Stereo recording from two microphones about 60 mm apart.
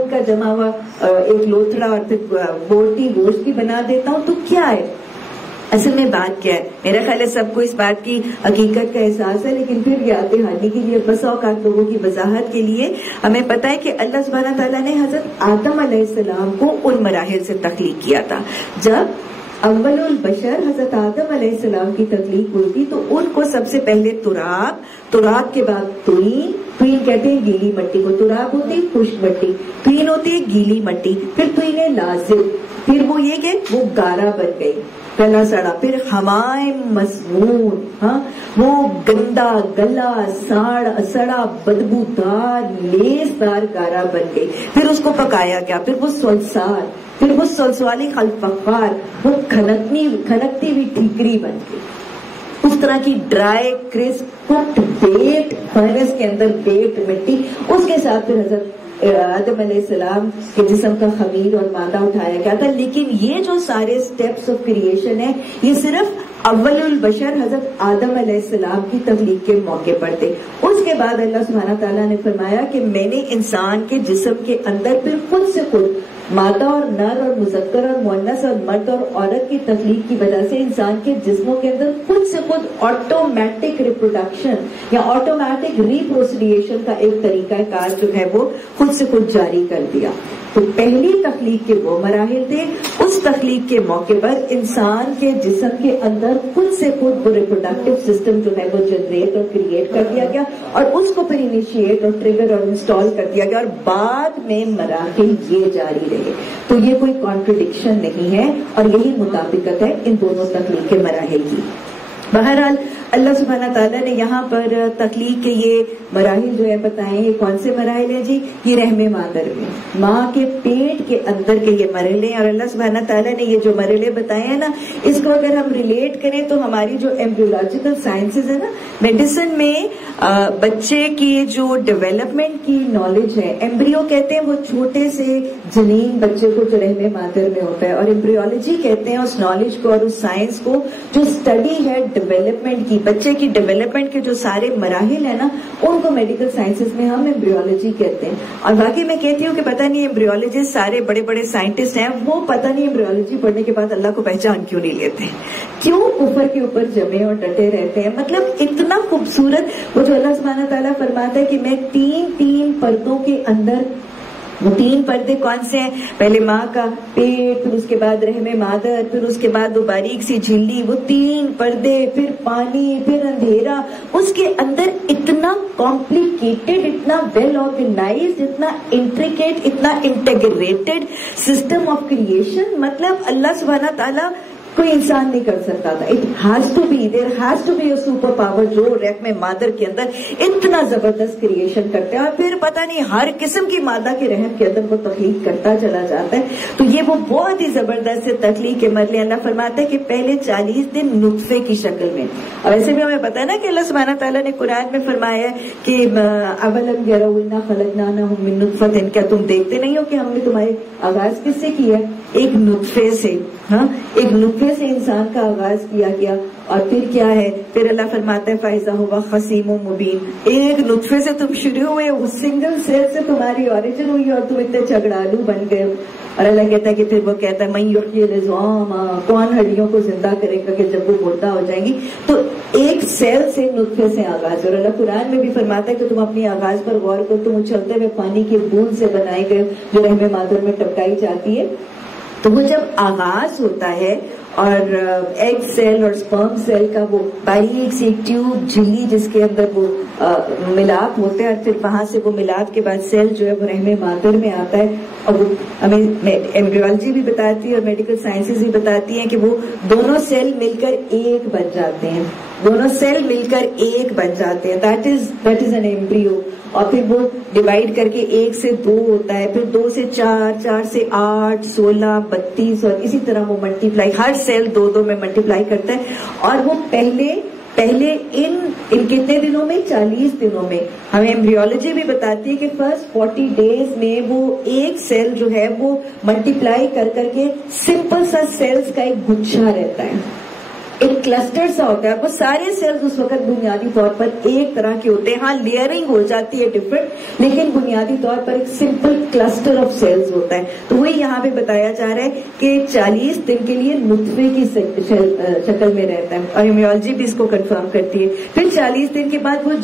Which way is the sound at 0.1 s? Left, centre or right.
Centre.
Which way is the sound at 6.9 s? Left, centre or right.
Left.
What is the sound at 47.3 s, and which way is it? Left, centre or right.
A woman's voice, left.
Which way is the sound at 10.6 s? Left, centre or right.
Left.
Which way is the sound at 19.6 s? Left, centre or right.
Left.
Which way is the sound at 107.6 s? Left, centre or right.
Left.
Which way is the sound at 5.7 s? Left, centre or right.
Left.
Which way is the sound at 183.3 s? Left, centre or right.
Left.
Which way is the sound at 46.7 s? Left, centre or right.
Centre.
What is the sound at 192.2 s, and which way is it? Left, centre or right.
Speech, left.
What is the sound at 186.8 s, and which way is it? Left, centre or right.
A man's voice, left.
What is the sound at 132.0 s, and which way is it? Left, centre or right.
Speech, left.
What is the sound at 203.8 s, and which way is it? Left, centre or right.
A woman's voice, centre.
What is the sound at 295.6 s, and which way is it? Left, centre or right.
A woman's voice, left.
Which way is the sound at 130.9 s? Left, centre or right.
Left.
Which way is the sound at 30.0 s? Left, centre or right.
Left.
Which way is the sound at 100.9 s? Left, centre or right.
Left.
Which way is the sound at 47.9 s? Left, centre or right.
Left.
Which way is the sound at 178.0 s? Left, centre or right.
Centre.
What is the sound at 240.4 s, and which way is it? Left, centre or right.
A man's voice, centre.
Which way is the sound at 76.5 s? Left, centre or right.
Left.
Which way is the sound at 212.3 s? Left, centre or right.
Left.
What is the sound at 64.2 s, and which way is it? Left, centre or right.
A woman's voice, left.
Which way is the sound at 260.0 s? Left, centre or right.
Left.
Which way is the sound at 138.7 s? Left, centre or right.
Left.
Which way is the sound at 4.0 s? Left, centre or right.
Left.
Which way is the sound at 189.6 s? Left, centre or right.
Left.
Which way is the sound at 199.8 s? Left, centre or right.
Left.